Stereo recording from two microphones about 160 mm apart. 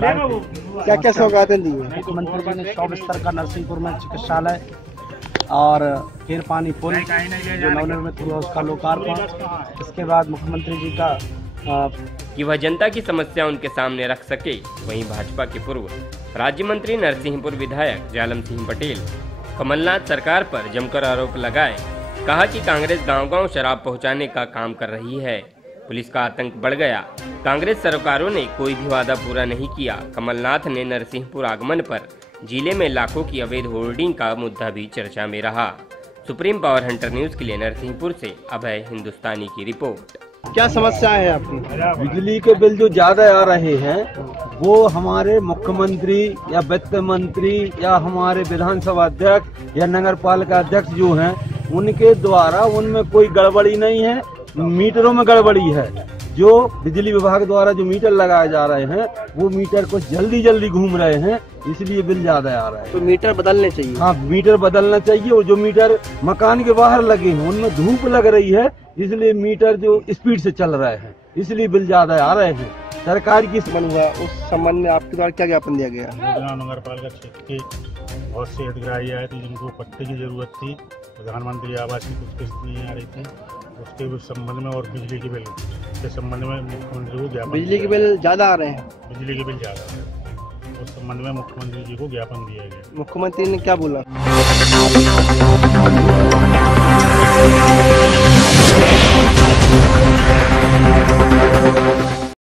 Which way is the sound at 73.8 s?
65° left (ahead or behind).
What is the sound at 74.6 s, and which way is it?
Speech, 50° left (ahead or behind).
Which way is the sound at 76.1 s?
Centre (ahead or behind).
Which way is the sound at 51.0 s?
10° left (ahead or behind).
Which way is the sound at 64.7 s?
20° left (ahead or behind).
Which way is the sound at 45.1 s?
20° left (ahead or behind).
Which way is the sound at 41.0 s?
45° left (ahead or behind).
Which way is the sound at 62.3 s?
20° left (ahead or behind).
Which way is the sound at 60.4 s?
5° left (ahead or behind).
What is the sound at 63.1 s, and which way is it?
Speech, 40° left (ahead or behind).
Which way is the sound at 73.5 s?
45° left (ahead or behind).